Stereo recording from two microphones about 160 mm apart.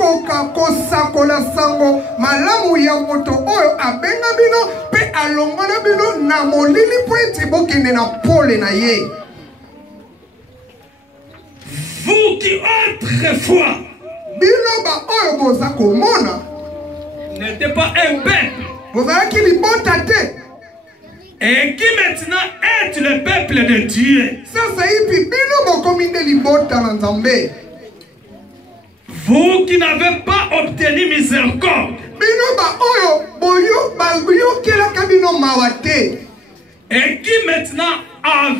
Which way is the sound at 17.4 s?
10° right (ahead or behind).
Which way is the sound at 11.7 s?
20° right (ahead or behind).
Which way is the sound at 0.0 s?
10° right (ahead or behind).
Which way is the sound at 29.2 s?
5° right (ahead or behind).